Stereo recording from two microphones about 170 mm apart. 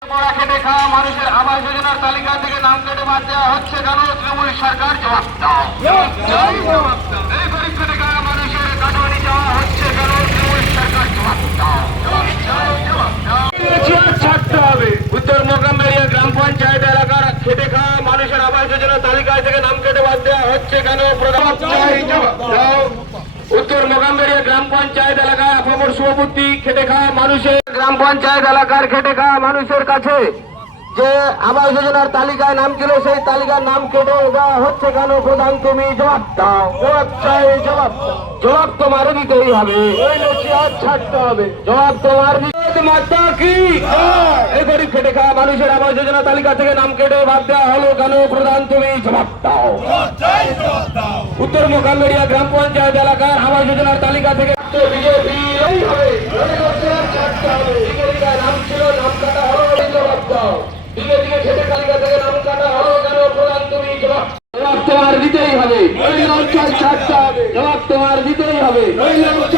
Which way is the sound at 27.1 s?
25° right (ahead or behind).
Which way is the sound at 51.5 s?
35° right (ahead or behind).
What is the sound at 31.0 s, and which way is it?
A man's voice, 25° right (ahead or behind).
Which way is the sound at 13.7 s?
35° right (ahead or behind).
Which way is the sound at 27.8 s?
20° left (ahead or behind).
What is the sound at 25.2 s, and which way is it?
A man's voice, 60° right (ahead or behind).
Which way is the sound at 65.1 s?
30° right (ahead or behind).